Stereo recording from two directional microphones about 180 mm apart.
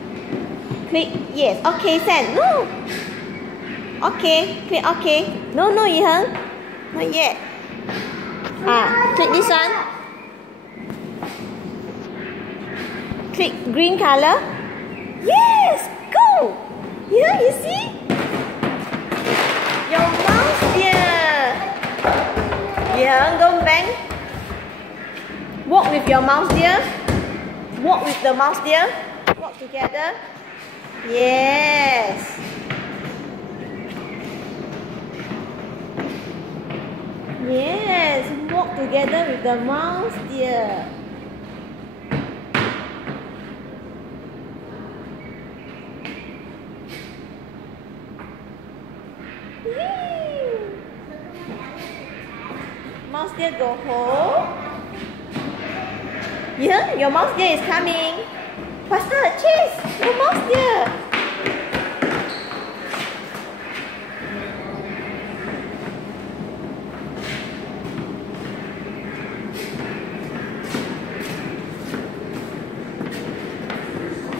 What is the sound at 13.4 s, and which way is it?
A woman's voice, 10° left (ahead or behind).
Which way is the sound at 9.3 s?
25° left (ahead or behind).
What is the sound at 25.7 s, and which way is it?
Speech, centre (ahead or behind).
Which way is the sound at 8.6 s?
10° left (ahead or behind).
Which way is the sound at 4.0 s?
Centre (ahead or behind).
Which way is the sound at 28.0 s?
5° left (ahead or behind).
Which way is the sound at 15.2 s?
5° left (ahead or behind).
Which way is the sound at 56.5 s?
10° right (ahead or behind).